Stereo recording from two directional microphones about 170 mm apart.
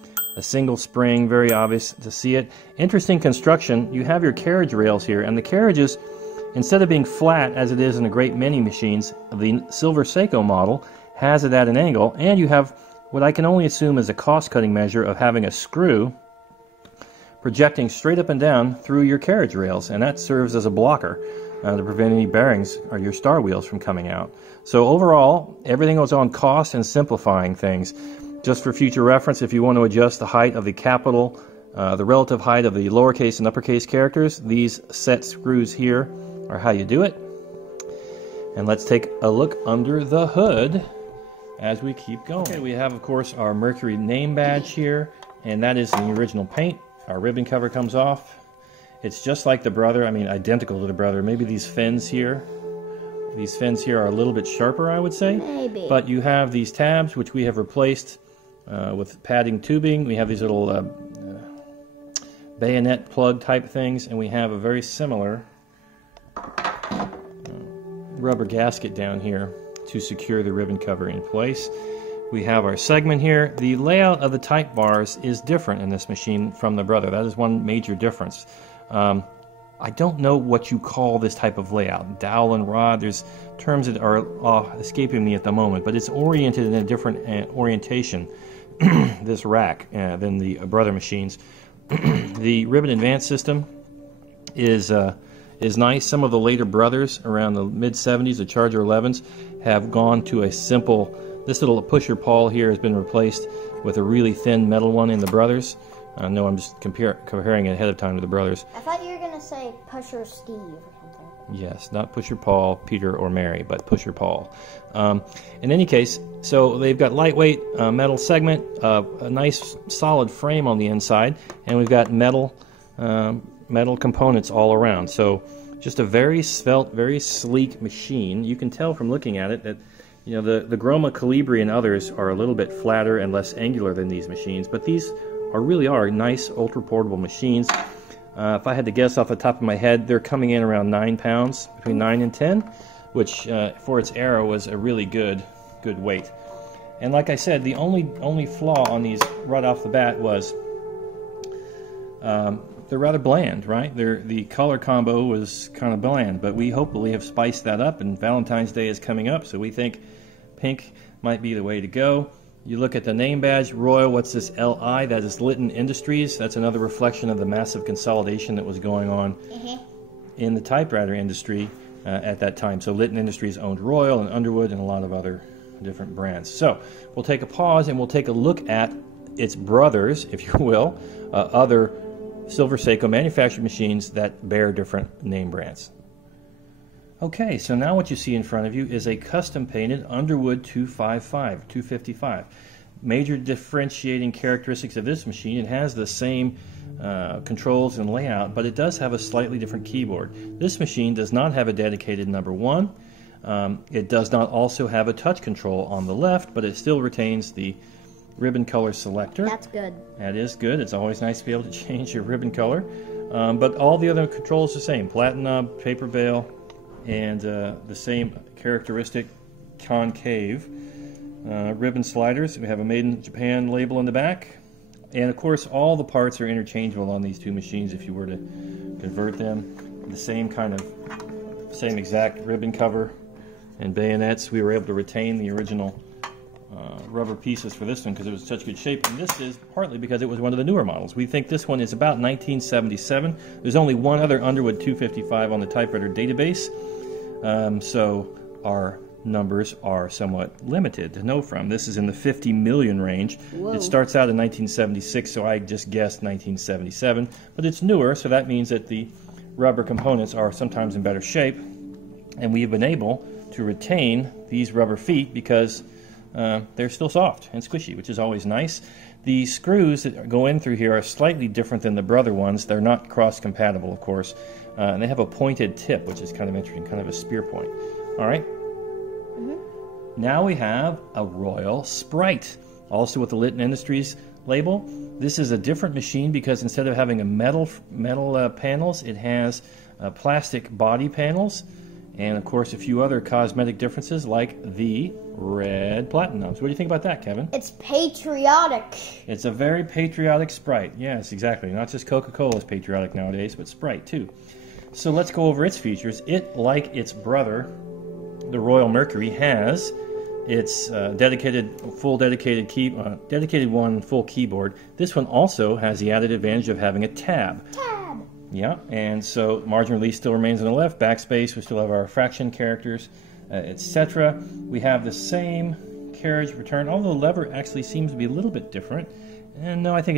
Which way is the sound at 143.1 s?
30° right (ahead or behind).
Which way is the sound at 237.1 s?
40° right (ahead or behind).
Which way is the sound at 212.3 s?
50° right (ahead or behind).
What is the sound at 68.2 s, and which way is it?
Speech, 45° right (ahead or behind).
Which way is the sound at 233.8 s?
55° right (ahead or behind).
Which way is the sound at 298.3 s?
25° right (ahead or behind).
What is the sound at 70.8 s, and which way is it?
Speech, 45° right (ahead or behind).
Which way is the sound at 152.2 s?
45° right (ahead or behind).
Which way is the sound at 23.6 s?
20° right (ahead or behind).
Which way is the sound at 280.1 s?
50° right (ahead or behind).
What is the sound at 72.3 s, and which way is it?
Speech, 65° right (ahead or behind).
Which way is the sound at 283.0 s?
45° right (ahead or behind).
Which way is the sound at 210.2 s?
50° right (ahead or behind).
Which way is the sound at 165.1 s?
45° right (ahead or behind).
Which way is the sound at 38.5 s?
15° right (ahead or behind).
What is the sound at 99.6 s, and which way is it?
Speech, 40° right (ahead or behind).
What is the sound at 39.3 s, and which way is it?
A man's voice, 30° right (ahead or behind).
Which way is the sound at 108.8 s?
5° left (ahead or behind).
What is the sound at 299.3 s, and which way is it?
Speech, 45° right (ahead or behind).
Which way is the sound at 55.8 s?
45° right (ahead or behind).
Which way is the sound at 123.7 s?
55° right (ahead or behind).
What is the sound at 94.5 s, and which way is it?
Speech, 55° right (ahead or behind).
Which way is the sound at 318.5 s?
45° right (ahead or behind).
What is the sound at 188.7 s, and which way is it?
Speech, 50° right (ahead or behind).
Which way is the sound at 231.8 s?
40° right (ahead or behind).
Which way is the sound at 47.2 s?
45° right (ahead or behind).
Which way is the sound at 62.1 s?
40° right (ahead or behind).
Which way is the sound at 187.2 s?
50° right (ahead or behind).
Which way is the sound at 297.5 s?
10° right (ahead or behind).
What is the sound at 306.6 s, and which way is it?
Speech, 45° right (ahead or behind).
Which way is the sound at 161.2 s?
45° right (ahead or behind).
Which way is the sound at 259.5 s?
45° right (ahead or behind).